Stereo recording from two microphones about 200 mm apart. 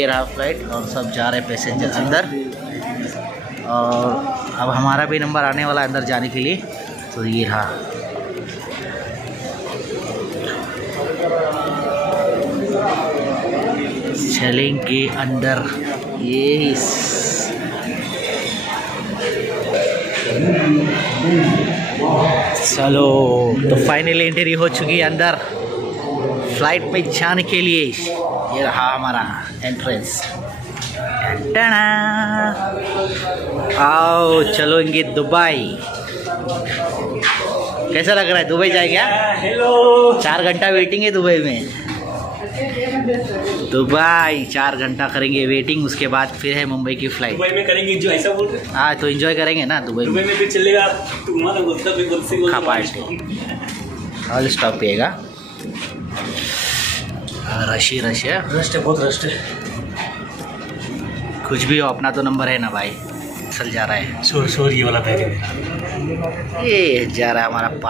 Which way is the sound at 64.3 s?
20° left (ahead or behind).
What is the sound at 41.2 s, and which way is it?
Speech, 25° left (ahead or behind).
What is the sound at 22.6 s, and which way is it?
Speech, 5° left (ahead or behind).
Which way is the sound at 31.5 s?
10° left (ahead or behind).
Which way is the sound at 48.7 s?
10° left (ahead or behind).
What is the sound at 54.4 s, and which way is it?
Speech, 15° left (ahead or behind).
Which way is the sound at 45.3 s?
5° left (ahead or behind).